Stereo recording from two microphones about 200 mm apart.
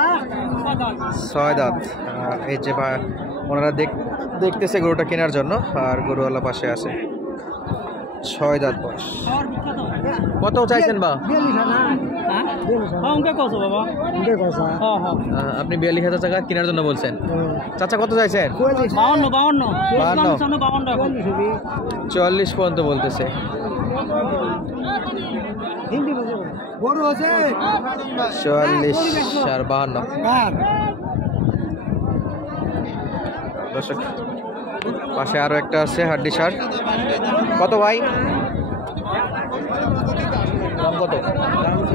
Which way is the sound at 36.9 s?
50° left (ahead or behind).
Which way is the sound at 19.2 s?
35° left (ahead or behind).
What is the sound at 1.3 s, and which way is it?
Speech, 5° left (ahead or behind).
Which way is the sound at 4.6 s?
Centre (ahead or behind).